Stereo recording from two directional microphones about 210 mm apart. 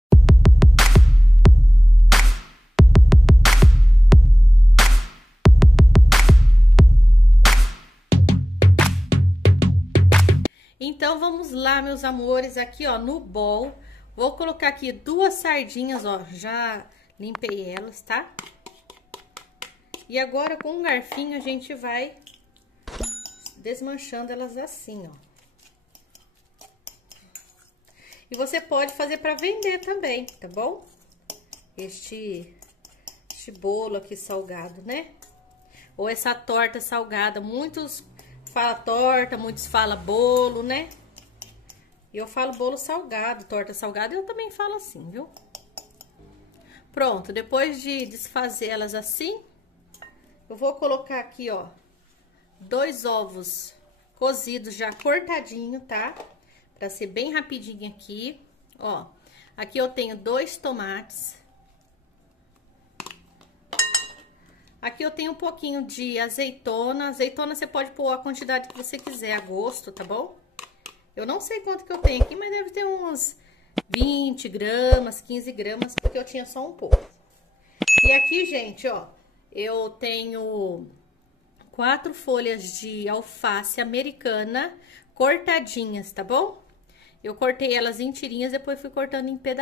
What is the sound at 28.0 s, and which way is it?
Speech, 45° left (ahead or behind).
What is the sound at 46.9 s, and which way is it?
A woman's voice, 50° left (ahead or behind).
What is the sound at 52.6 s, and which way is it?
A woman's voice, 50° left (ahead or behind).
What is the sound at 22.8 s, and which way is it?
Bicycle bell, centre (ahead or behind).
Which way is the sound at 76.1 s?
40° left (ahead or behind).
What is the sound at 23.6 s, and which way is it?
Speech, 45° left (ahead or behind).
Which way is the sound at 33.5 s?
40° left (ahead or behind).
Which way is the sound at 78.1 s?
45° left (ahead or behind).